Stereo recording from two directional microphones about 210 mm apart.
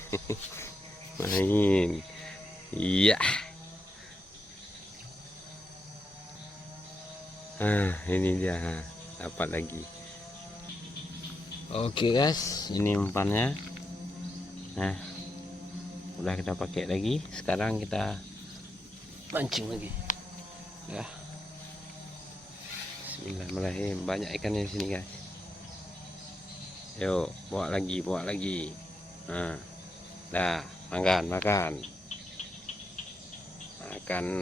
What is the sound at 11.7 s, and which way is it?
Speech, 25° left (ahead or behind).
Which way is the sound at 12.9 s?
5° left (ahead or behind).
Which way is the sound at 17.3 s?
5° left (ahead or behind).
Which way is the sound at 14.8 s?
5° left (ahead or behind).